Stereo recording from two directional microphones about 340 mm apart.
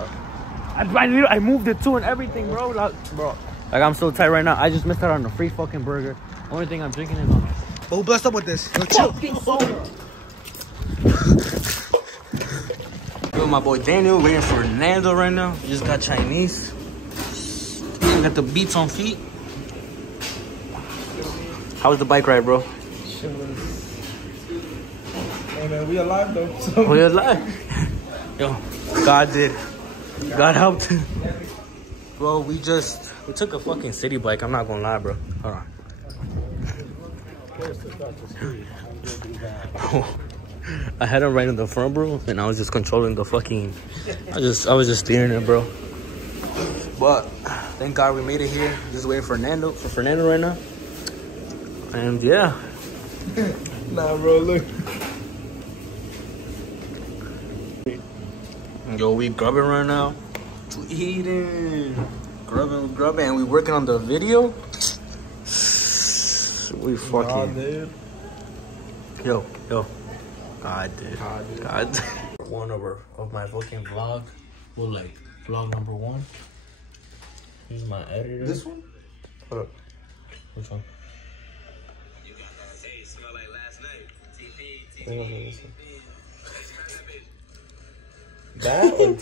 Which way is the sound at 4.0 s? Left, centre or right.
Centre.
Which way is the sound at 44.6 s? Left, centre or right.
Centre.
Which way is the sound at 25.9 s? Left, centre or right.
Centre.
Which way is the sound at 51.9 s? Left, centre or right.
Centre.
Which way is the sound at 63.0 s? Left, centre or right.
Centre.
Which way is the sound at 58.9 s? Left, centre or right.
Centre.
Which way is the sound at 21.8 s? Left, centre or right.
Centre.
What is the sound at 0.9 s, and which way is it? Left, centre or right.
Speech, centre.